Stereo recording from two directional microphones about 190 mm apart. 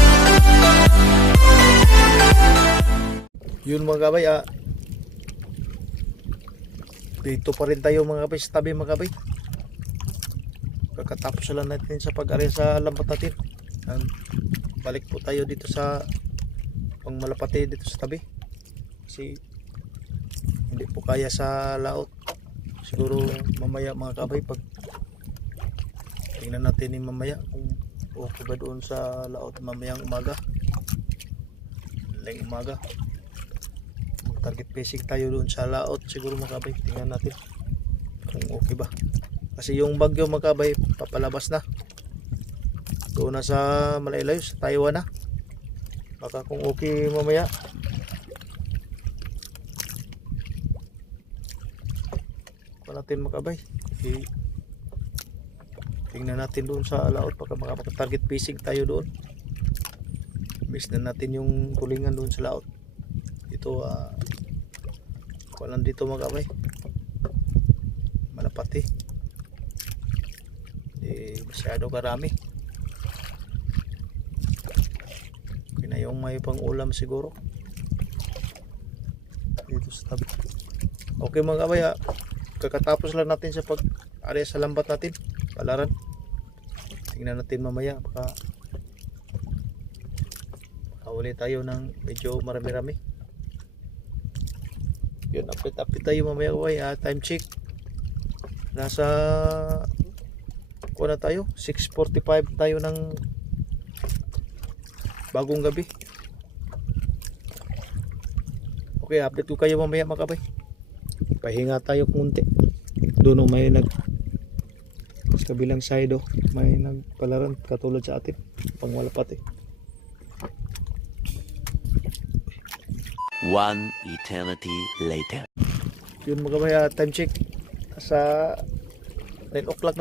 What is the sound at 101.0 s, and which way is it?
Speech, centre (ahead or behind).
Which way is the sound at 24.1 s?
10° left (ahead or behind).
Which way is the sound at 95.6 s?
5° right (ahead or behind).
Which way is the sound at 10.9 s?
5° right (ahead or behind).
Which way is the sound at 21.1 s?
Centre (ahead or behind).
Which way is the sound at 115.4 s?
55° right (ahead or behind).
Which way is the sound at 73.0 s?
55° left (ahead or behind).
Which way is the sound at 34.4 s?
10° left (ahead or behind).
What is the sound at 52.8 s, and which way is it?
Speech, 10° left (ahead or behind).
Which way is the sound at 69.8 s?
25° left (ahead or behind).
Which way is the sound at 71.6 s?
Centre (ahead or behind).